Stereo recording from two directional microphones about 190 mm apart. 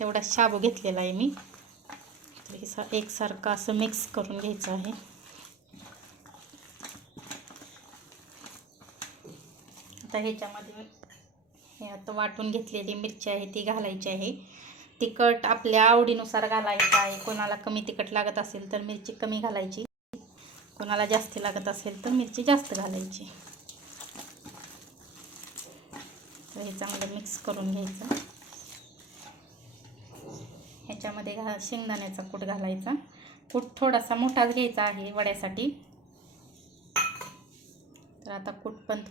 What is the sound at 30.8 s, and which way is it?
A woman's voice, 15° right (ahead or behind).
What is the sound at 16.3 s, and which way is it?
Dishes, 15° right (ahead or behind).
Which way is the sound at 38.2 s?
25° right (ahead or behind).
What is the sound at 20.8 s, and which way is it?
A woman's voice, 25° right (ahead or behind).